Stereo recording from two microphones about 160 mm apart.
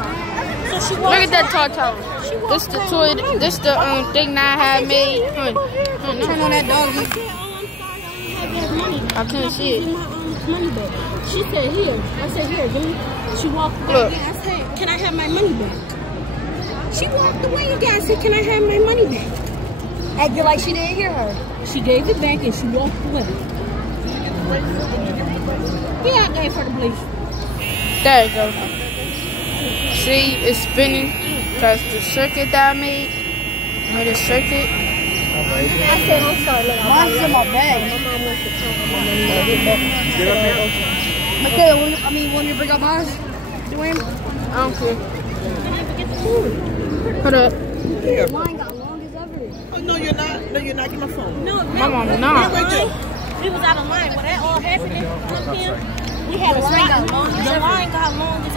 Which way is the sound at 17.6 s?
70° right (ahead or behind).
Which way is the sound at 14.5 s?
75° right (ahead or behind).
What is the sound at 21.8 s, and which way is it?
Speech, 70° right (ahead or behind).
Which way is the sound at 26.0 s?
70° right (ahead or behind).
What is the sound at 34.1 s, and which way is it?
Speech, centre (ahead or behind).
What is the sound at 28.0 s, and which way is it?
Speech, 5° left (ahead or behind).